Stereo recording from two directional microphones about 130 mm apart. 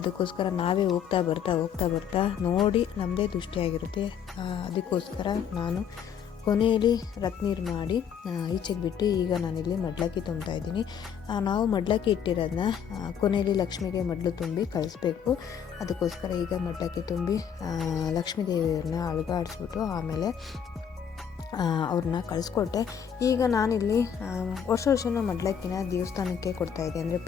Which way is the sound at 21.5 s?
30° left (ahead or behind).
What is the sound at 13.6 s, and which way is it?
Speech, 30° left (ahead or behind).